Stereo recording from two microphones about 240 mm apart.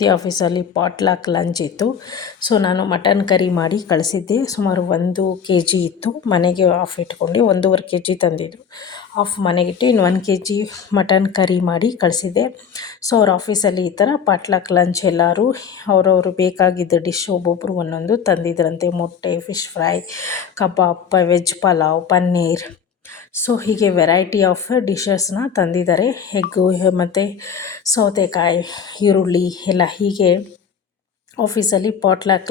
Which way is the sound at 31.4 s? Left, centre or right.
Centre.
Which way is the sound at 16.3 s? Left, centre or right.
Centre.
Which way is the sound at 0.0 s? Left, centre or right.
Centre.